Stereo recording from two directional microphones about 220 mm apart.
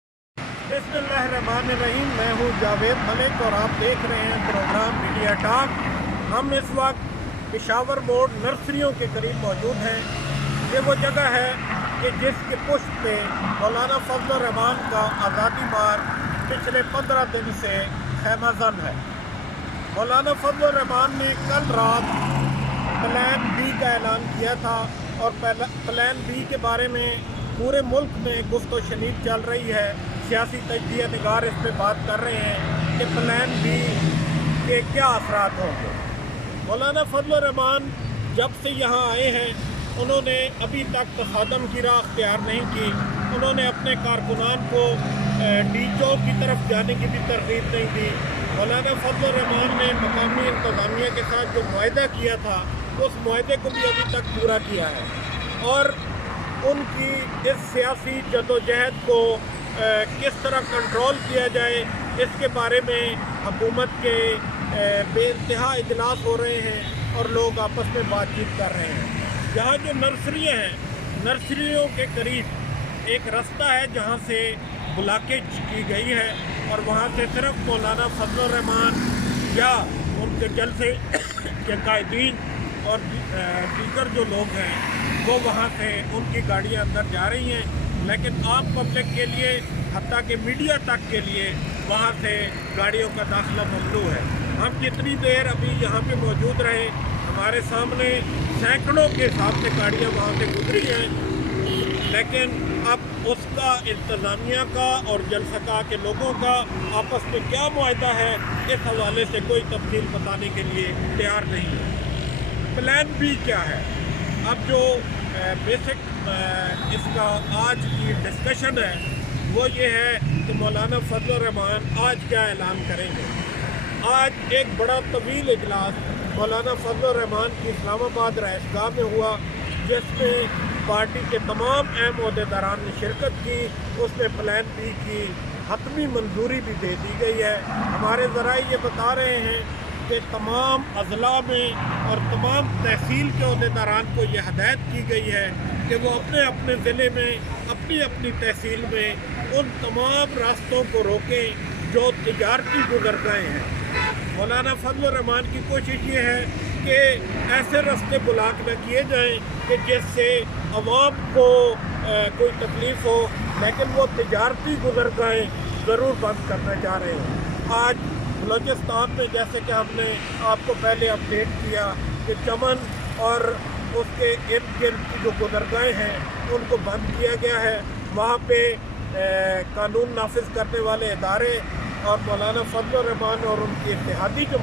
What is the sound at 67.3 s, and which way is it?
Speech, 15° left (ahead or behind).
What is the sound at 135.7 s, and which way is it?
Speech, 15° right (ahead or behind).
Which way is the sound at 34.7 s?
10° right (ahead or behind).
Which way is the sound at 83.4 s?
45° left (ahead or behind).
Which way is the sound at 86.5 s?
45° left (ahead or behind).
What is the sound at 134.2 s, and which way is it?
Speech, 15° right (ahead or behind).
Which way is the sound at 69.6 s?
35° left (ahead or behind).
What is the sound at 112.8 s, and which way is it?
Speech, 50° left (ahead or behind).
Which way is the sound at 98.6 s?
45° left (ahead or behind).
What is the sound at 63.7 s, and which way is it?
Speech, 5° left (ahead or behind).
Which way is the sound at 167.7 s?
15° right (ahead or behind).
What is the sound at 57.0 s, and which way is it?
Speech, 15° right (ahead or behind).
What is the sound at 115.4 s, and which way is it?
Speech, 45° left (ahead or behind).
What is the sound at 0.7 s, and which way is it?
Speech, 10° right (ahead or behind).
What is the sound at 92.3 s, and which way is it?
Speech, 50° left (ahead or behind).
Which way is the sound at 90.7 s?
45° left (ahead or behind).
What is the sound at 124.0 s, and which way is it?
Speech, 35° left (ahead or behind).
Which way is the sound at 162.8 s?
20° right (ahead or behind).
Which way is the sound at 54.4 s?
25° right (ahead or behind).